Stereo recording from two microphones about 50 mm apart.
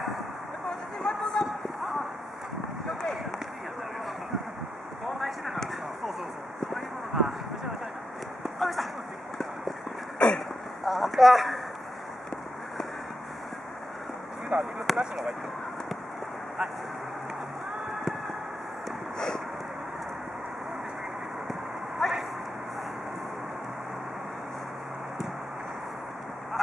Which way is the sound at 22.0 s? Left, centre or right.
Centre.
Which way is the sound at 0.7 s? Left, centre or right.
Centre.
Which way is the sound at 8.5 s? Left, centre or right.
Centre.